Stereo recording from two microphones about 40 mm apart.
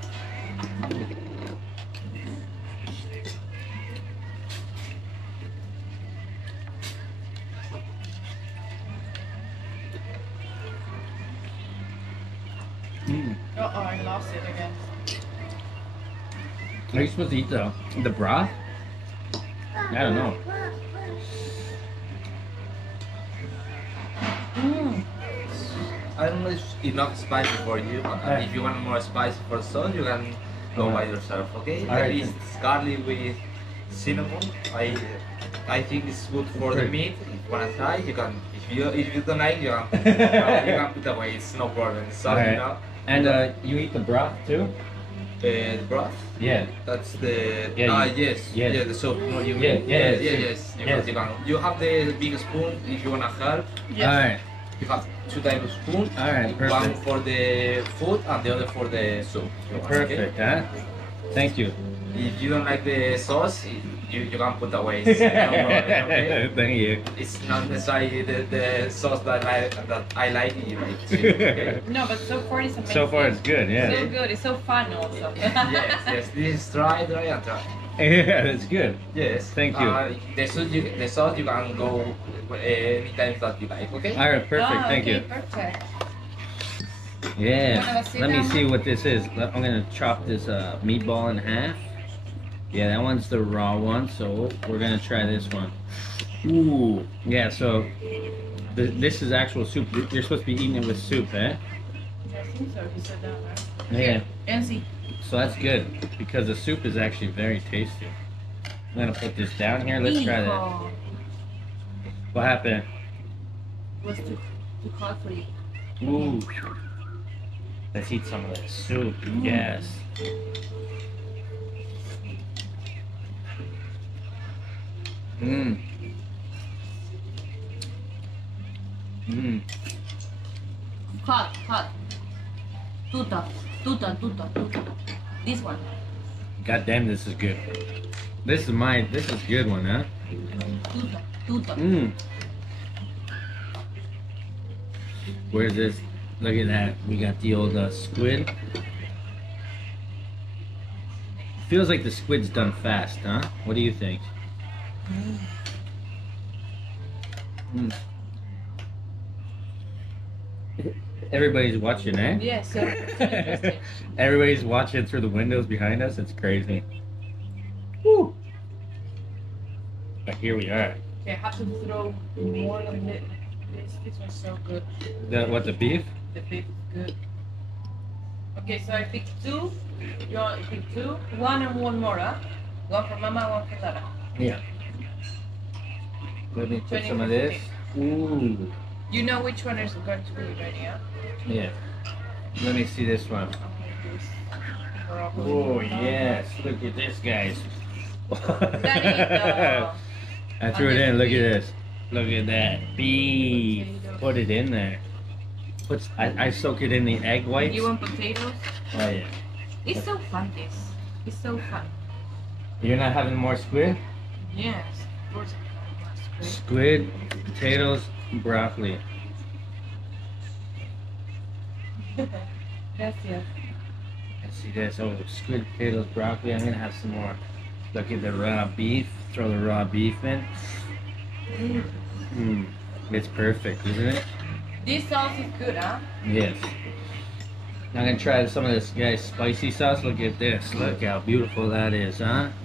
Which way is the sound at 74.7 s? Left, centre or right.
Centre.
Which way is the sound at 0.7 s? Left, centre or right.
Centre.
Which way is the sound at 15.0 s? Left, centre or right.
Centre.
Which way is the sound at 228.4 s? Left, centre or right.
Left.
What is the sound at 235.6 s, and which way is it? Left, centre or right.
Speech, centre.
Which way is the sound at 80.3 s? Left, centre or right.
Centre.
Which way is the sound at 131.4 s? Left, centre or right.
Centre.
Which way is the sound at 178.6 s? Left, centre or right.
Centre.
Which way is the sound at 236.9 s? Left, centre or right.
Centre.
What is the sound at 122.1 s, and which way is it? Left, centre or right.
Cutlery, centre.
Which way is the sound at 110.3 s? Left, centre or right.
Left.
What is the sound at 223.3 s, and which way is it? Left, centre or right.
Speech, left.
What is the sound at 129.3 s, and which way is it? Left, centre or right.
Speech, left.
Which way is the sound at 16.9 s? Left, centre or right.
Centre.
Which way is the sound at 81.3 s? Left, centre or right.
Centre.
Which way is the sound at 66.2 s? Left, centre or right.
Centre.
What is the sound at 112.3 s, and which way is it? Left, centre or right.
Speech, left.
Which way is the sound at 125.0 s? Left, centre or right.
Left.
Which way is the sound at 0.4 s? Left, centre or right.
Left.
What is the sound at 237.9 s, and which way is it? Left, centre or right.
Speech, centre.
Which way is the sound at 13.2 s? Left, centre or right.
Centre.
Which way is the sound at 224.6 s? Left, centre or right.
Left.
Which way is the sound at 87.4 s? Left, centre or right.
Left.